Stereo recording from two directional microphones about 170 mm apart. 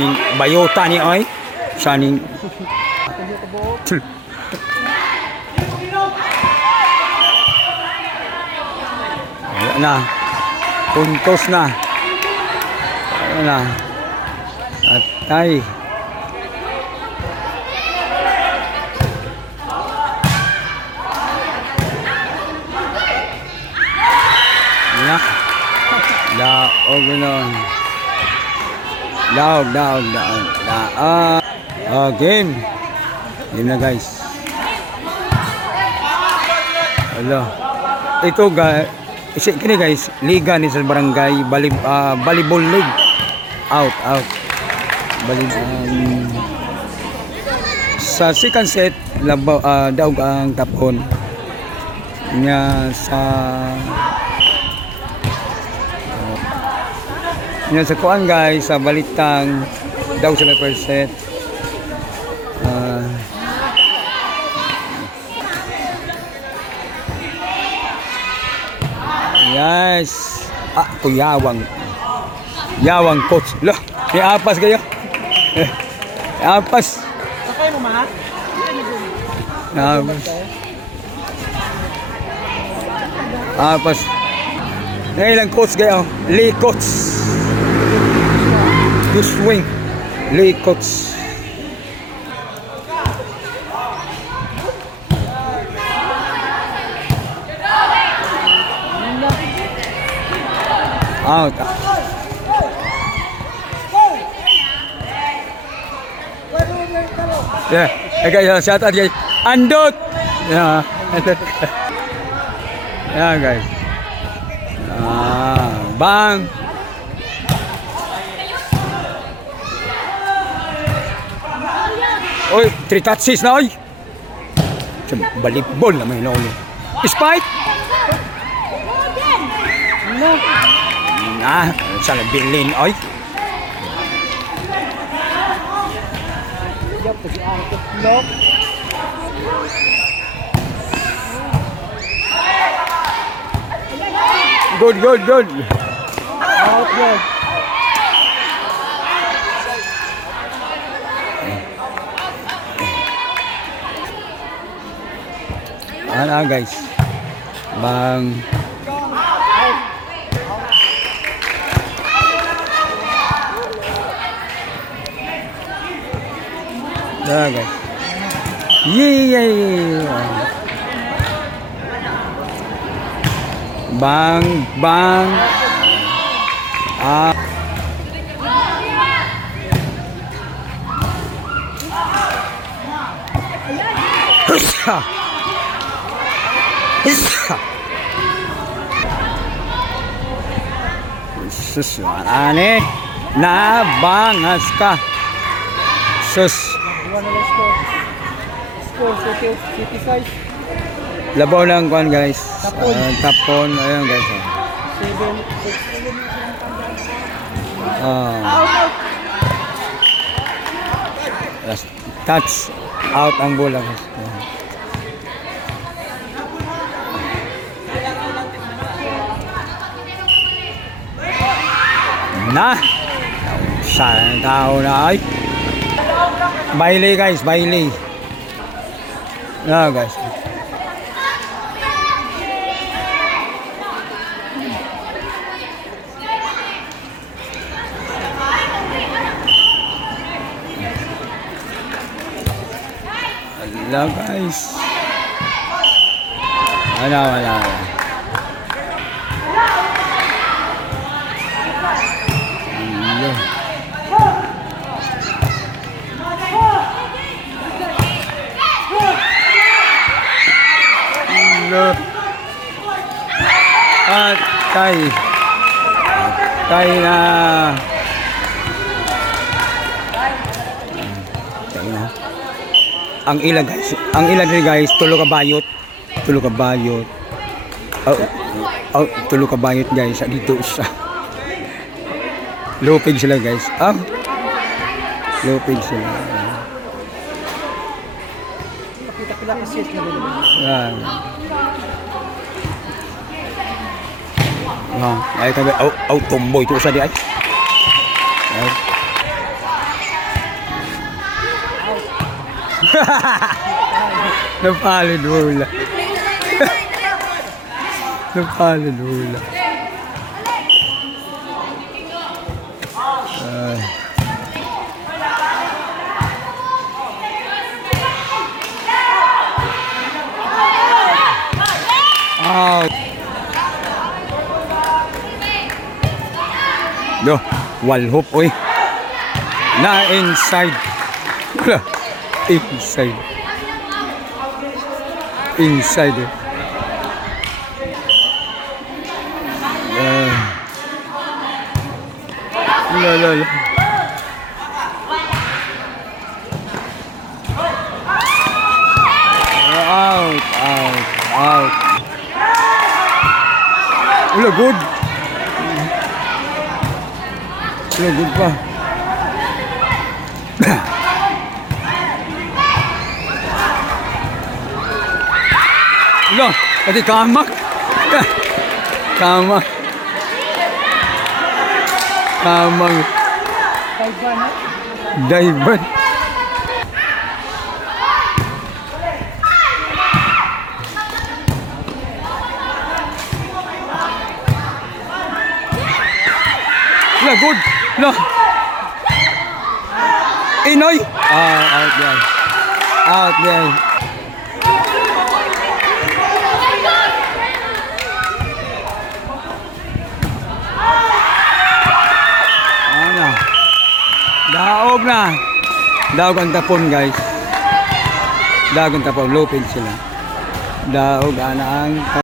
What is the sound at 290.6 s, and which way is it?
Speech, 15° right (ahead or behind).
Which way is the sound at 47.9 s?
20° right (ahead or behind).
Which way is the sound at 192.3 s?
10° right (ahead or behind).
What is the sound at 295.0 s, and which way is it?
Speech, 5° right (ahead or behind).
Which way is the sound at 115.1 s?
10° right (ahead or behind).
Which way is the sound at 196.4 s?
5° right (ahead or behind).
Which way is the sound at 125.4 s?
10° right (ahead or behind).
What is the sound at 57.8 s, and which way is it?
Speech, 10° right (ahead or behind).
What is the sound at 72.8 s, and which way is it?
Speech, centre (ahead or behind).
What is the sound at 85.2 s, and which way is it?
Speech, 15° right (ahead or behind).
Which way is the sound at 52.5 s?
5° right (ahead or behind).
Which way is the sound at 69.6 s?
20° right (ahead or behind).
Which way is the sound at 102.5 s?
30° left (ahead or behind).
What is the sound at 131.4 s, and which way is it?
Speech, 5° right (ahead or behind).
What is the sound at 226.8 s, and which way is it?
Speech, 15° right (ahead or behind).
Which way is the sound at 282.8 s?
Centre (ahead or behind).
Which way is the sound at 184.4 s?
10° right (ahead or behind).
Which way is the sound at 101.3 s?
20° right (ahead or behind).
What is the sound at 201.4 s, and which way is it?
Speech, 10° right (ahead or behind).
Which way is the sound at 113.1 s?
10° right (ahead or behind).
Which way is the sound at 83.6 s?
10° right (ahead or behind).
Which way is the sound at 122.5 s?
10° right (ahead or behind).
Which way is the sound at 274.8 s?
10° right (ahead or behind).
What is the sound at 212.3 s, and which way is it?
Speech, 10° right (ahead or behind).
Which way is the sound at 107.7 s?
5° right (ahead or behind).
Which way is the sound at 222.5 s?
10° right (ahead or behind).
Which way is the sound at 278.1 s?
10° right (ahead or behind).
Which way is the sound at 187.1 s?
10° right (ahead or behind).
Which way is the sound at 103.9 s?
40° left (ahead or behind).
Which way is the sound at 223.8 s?
10° right (ahead or behind).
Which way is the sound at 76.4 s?
5° right (ahead or behind).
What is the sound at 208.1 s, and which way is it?
Speech, 30° right (ahead or behind).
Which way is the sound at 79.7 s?
10° right (ahead or behind).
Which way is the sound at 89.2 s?
15° right (ahead or behind).